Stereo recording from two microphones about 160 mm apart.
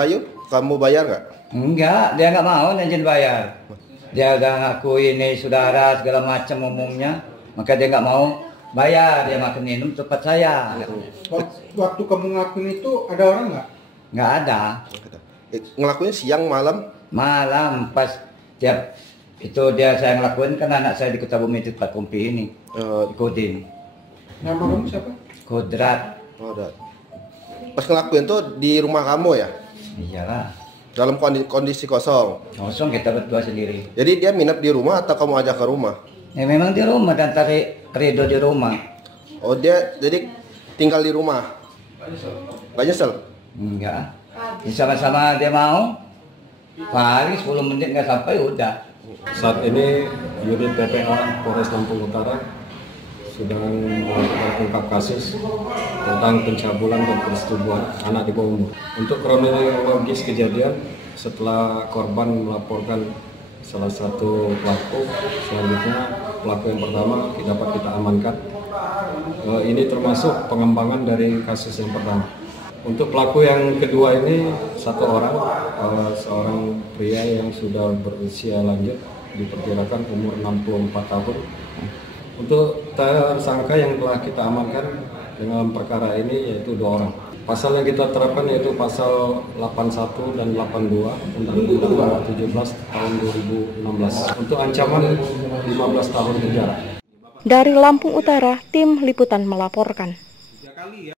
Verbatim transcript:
Ayo, kamu bayar nggak? Enggak, dia nggak mau izin bayar. Dia udah ngaku ini saudara segala macam umumnya, maka dia nggak mau bayar. Dia makan minum tempat saya. Waktu kamu ngelakuin itu ada orang nggak? Nggak ada. Ngelakuin siang malam? Malam, pas tiap itu dia saya ngelakuin kan anak saya di Kota Bumi itu Pak Kumpi ini. Uh, Kodin. Nama kamu siapa? Kodrat. Kodrat. Pas ngelakuin tuh di rumah kamu ya? Iyalah. Dalam kondisi kosong? Kosong, kita berdua sendiri. Jadi dia minap di rumah atau kamu ajak ke rumah? Ya memang di rumah dan tarik Ridho di rumah. Oh dia jadi tinggal di rumah? Gak nyesel? Enggak. Sama-sama dia mau. Paling sepuluh menit nggak sampai udah. Saat ini unit P P A Polres Lampung Utara sedang mengungkap kasus tentang pencabulan dan persetubuhan anak di bawah umur. Untuk kronologis kejadian, setelah korban melaporkan salah satu pelaku, selanjutnya pelaku yang pertama dapat kita amankan. Ini termasuk pengembangan dari kasus yang pertama. Untuk pelaku yang kedua ini satu orang, seorang pria yang sudah berusia lanjut, diperkirakan umur enam puluh empat tahun. Untuk tersangka yang telah kita amankan dengan perkara ini yaitu dua orang. Pasal yang kita terapkan yaitu pasal delapan puluh satu dan delapan puluh dua Undang-Undang Nomor tujuh belas tahun dua ribu enam belas untuk ancaman lima belas tahun penjara. Dari Lampung Utara, tim liputan melaporkan.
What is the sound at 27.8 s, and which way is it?
A man's voice, 20° right (ahead or behind).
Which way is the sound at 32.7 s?
25° left (ahead or behind).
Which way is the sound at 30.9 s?
25° right (ahead or behind).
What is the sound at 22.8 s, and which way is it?
A man's voice, 25° right (ahead or behind).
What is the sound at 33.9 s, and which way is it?
A man's voice, 20° right (ahead or behind).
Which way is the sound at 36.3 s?
60° left (ahead or behind).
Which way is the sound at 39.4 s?
25° right (ahead or behind).